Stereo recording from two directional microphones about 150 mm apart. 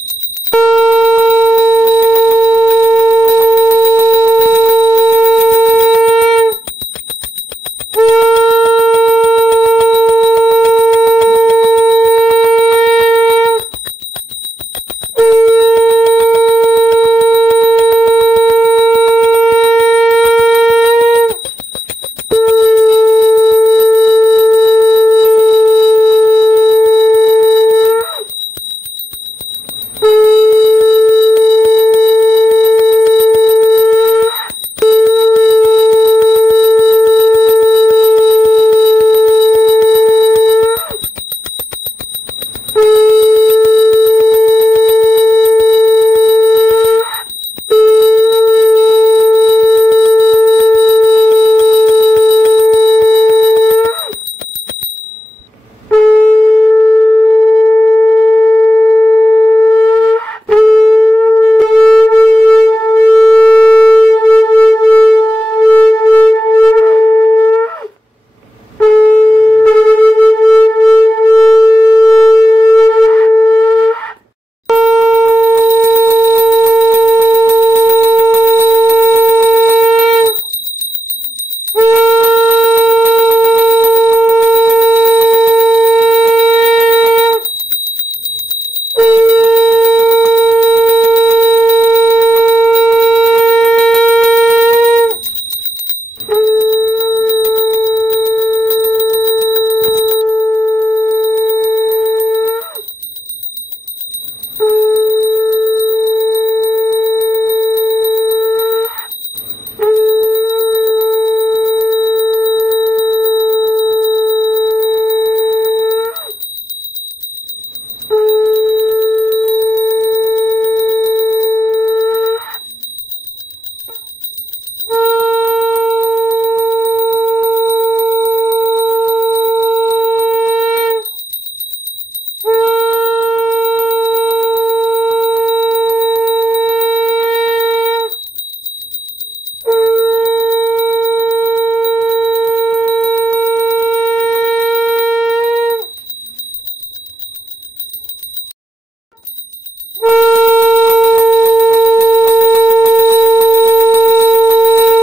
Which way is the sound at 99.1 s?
25° left (ahead or behind).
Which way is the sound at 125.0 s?
5° right (ahead or behind).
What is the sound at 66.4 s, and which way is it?
Wind instrument, 15° left (ahead or behind).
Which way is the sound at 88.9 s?
10° right (ahead or behind).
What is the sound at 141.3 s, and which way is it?
Tuning fork, 5° left (ahead or behind).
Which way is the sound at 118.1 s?
10° left (ahead or behind).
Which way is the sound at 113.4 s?
25° left (ahead or behind).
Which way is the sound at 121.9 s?
20° left (ahead or behind).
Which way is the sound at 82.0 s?
10° right (ahead or behind).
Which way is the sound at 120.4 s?
10° left (ahead or behind).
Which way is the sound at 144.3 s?
Centre (ahead or behind).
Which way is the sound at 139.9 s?
Centre (ahead or behind).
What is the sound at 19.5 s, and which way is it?
Shofar, 5° left (ahead or behind).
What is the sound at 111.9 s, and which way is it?
Telephone bell ringing, 20° left (ahead or behind).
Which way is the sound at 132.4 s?
Centre (ahead or behind).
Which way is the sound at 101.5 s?
15° left (ahead or behind).